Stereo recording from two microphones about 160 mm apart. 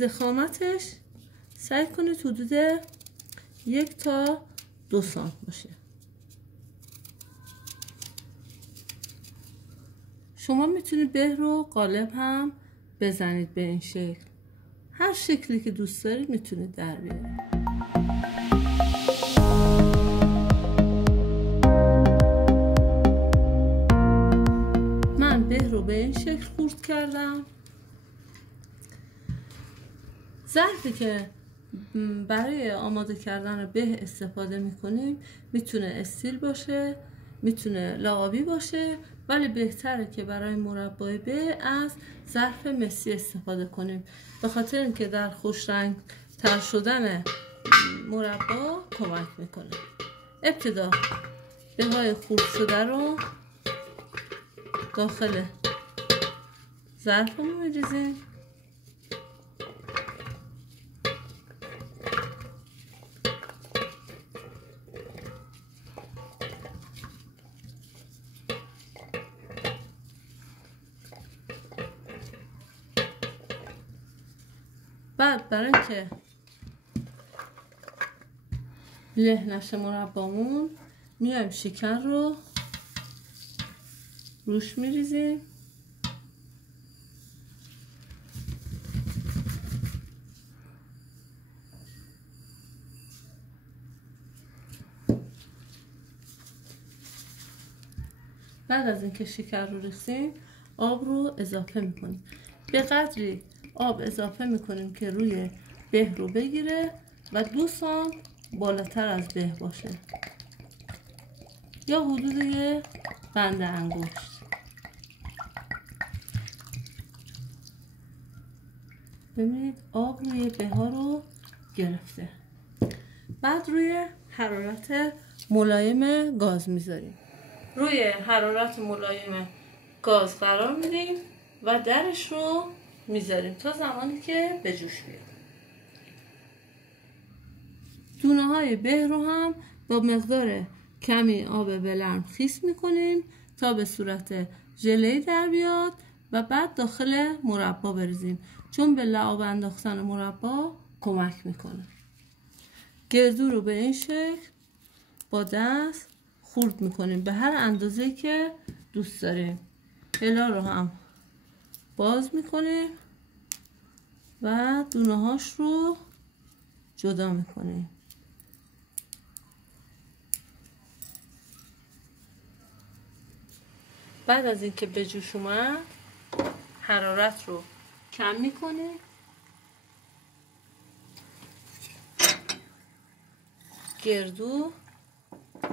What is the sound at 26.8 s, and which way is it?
A woman's voice, 90° right.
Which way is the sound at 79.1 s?
90° right.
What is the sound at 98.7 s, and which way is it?
A woman's voice, 75° right (ahead or behind).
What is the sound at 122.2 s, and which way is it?
Speech, 90° right.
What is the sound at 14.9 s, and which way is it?
Speech, 80° right.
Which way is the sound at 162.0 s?
90° right.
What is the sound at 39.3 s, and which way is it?
A woman's voice, 90° right.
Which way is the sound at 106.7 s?
80° right.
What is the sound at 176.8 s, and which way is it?
Speech, 60° right (ahead or behind).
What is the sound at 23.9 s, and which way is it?
Music, centre (ahead or behind).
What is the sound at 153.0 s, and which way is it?
Speech, 90° right.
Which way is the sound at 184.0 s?
55° right (ahead or behind).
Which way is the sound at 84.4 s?
90° right.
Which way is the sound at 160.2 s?
90° right.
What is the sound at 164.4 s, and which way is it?
Speech, 90° right.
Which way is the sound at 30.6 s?
90° right.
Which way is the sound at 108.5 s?
35° right (ahead or behind).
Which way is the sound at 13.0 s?
70° right (ahead or behind).